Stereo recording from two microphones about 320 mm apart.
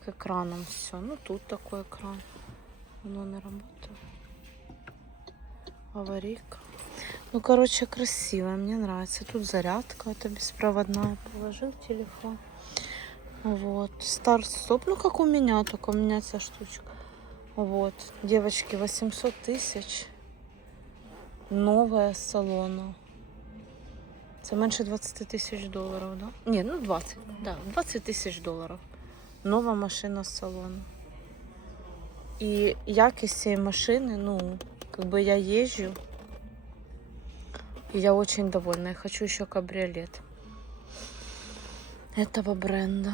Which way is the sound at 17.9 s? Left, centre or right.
Centre.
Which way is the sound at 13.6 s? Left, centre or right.
Centre.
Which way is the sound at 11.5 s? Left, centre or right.
Right.